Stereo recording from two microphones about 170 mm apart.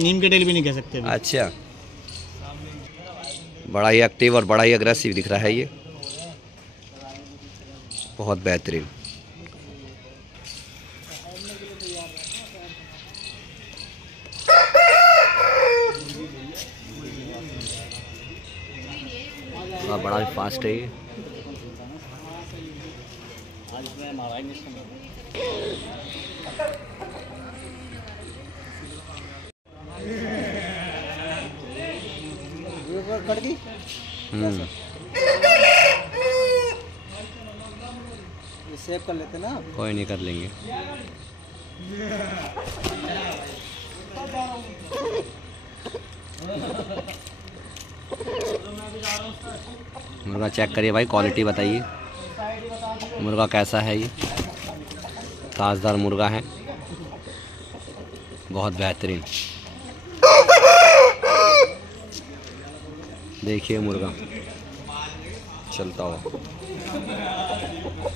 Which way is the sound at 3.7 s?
5° right (ahead or behind).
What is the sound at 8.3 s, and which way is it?
Speech, 5° right (ahead or behind).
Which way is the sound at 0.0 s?
50° left (ahead or behind).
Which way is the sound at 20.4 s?
10° right (ahead or behind).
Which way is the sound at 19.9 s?
Centre (ahead or behind).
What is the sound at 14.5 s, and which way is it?
Chicken, 35° left (ahead or behind).